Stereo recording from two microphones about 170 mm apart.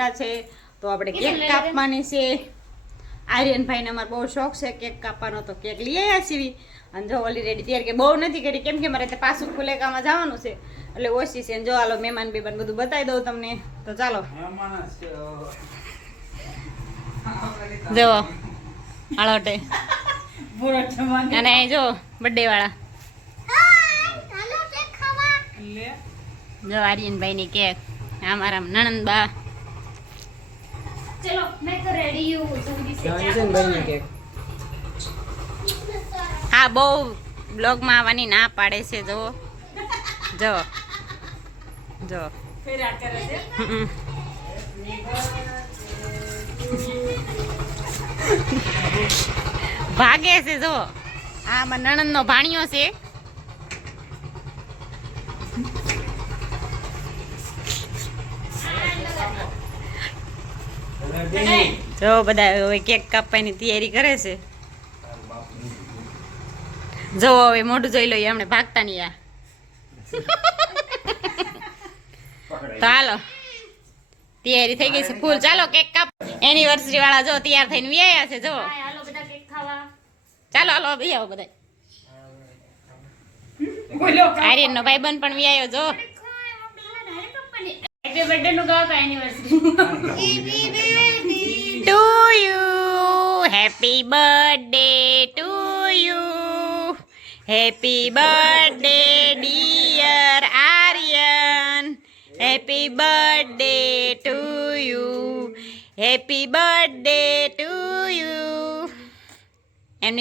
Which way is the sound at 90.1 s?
55° left (ahead or behind).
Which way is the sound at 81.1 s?
20° right (ahead or behind).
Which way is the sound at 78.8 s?
5° right (ahead or behind).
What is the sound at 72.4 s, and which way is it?
Speech, 5° right (ahead or behind).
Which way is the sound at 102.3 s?
Centre (ahead or behind).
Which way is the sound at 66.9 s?
Centre (ahead or behind).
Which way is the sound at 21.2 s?
Centre (ahead or behind).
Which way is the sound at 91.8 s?
Centre (ahead or behind).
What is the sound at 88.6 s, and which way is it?
A woman's voice, 30° left (ahead or behind).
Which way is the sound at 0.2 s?
Centre (ahead or behind).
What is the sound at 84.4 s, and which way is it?
A woman's voice, centre (ahead or behind).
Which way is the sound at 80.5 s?
Centre (ahead or behind).